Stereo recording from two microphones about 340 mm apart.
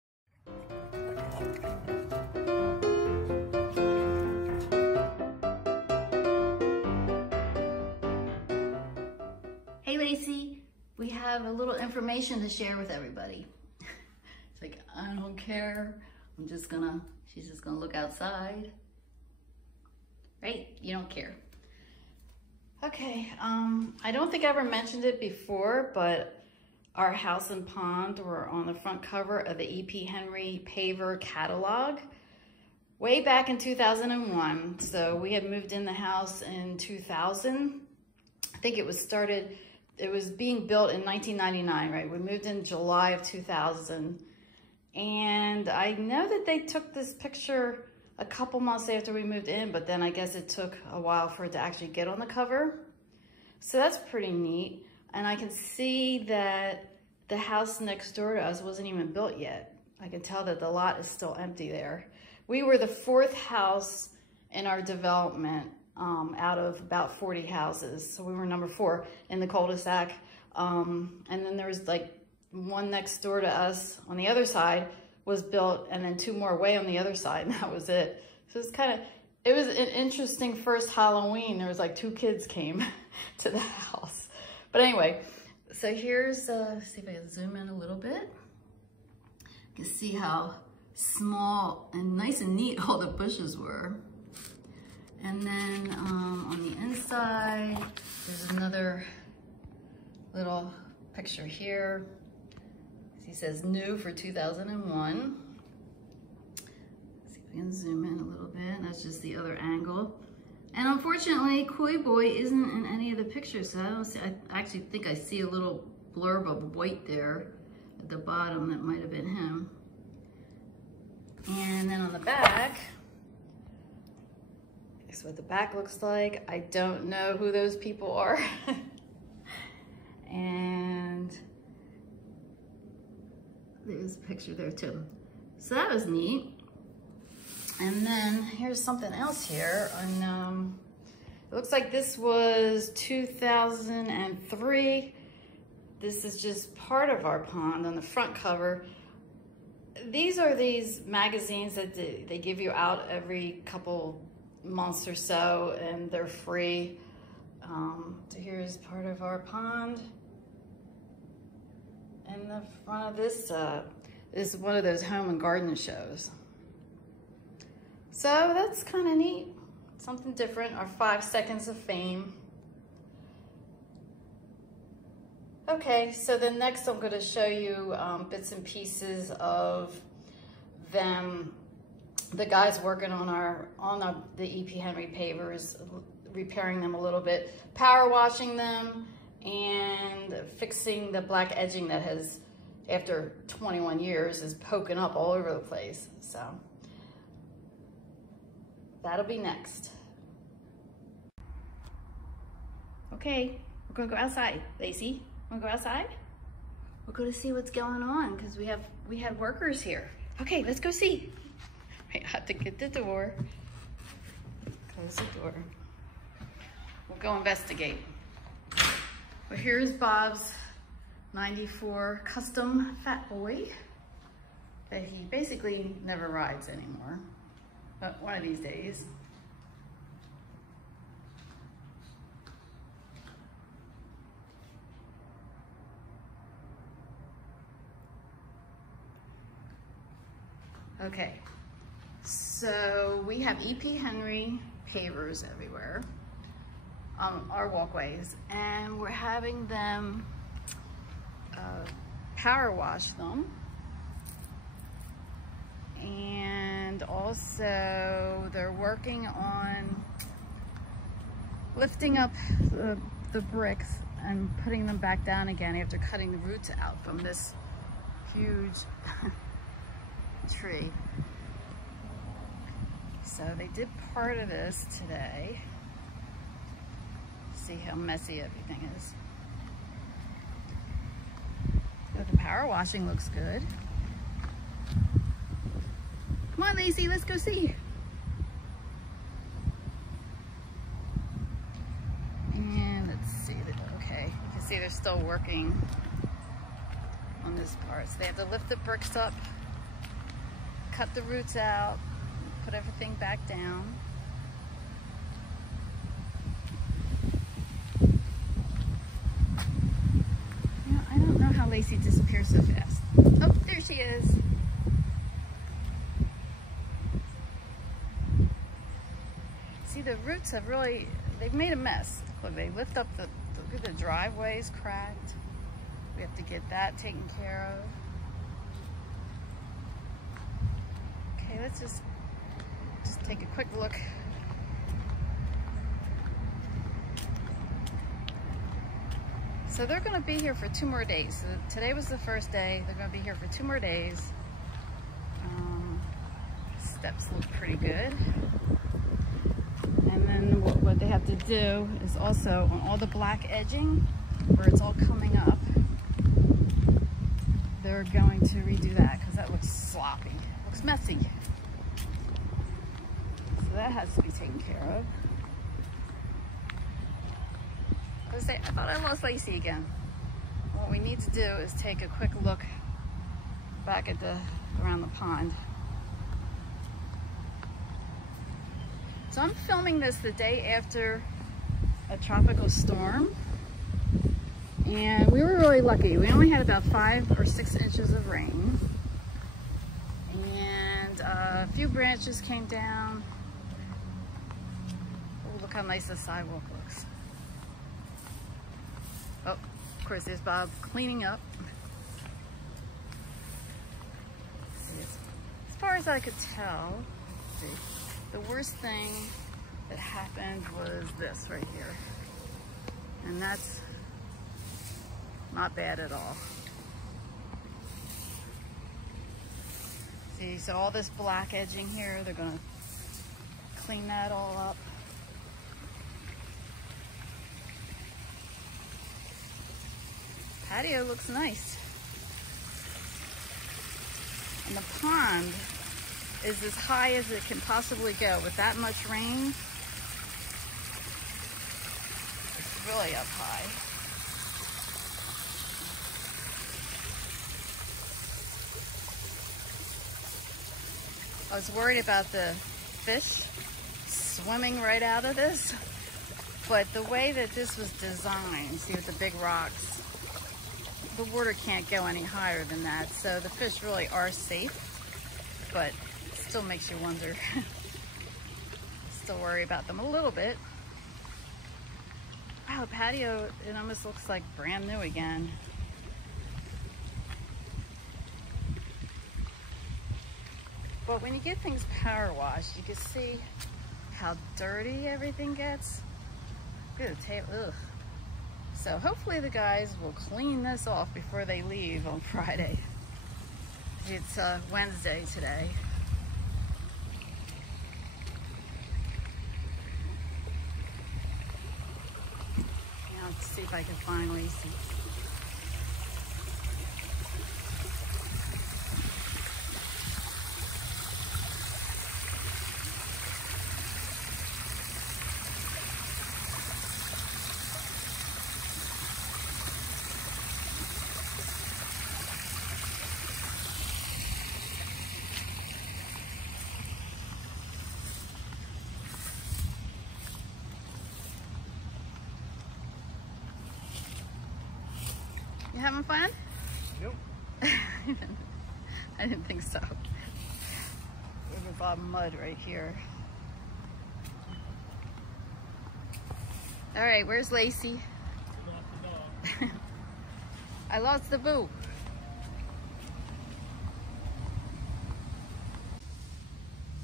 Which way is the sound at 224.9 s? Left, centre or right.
Centre.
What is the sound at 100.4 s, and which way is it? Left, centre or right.
Speech, centre.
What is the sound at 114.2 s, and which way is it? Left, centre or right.
A woman's voice, left.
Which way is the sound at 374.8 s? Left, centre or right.
Centre.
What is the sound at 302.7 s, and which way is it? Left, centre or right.
Vehicle, centre.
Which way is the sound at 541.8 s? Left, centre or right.
Centre.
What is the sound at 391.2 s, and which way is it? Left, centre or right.
Speech, centre.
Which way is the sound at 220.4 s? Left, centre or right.
Centre.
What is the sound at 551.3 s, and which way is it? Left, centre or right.
Speech, centre.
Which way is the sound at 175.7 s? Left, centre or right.
Centre.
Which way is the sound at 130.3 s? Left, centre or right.
Centre.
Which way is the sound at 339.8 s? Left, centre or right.
Centre.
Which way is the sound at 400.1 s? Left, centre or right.
Centre.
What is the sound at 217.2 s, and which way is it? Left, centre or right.
A woman's voice, centre.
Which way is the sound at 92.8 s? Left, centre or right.
Centre.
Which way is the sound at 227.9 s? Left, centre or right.
Centre.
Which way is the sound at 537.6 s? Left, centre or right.
Centre.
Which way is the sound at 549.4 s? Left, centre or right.
Centre.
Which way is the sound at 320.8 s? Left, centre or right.
Centre.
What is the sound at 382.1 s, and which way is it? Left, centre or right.
Speech, centre.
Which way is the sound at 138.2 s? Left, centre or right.
Centre.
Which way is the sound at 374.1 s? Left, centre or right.
Left.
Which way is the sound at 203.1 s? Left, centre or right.
Centre.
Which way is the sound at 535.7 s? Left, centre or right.
Centre.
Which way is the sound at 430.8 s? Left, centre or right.
Centre.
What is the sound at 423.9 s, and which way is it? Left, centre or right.
Speech, centre.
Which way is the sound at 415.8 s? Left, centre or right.
Centre.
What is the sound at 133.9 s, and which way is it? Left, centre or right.
A woman's voice, centre.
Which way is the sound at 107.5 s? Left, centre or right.
Centre.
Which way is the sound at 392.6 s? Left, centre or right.
Left.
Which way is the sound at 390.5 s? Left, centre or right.
Left.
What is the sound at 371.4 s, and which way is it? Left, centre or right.
Speech, centre.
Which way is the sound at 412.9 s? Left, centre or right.
Left.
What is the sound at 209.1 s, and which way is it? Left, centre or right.
A woman's voice, centre.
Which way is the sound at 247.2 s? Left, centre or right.
Centre.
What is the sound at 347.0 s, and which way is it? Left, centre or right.
A woman's voice, centre.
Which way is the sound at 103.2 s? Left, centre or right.
Centre.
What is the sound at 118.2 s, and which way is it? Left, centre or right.
A man's voice, left.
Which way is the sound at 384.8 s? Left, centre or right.
Centre.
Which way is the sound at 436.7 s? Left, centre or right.
Left.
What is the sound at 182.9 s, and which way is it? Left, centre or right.
A woman's voice, centre.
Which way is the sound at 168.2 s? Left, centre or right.
Centre.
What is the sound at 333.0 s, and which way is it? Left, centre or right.
A woman's voice, centre.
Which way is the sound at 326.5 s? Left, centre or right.
Centre.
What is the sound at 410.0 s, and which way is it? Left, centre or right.
Speech, centre.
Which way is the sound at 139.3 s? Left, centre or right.
Centre.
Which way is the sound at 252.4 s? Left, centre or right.
Centre.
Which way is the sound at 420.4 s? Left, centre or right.
Left.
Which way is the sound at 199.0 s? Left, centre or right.
Centre.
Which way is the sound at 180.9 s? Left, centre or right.
Centre.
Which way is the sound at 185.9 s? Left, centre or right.
Centre.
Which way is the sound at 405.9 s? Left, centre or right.
Centre.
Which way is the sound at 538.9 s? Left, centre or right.
Centre.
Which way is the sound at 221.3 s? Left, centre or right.
Centre.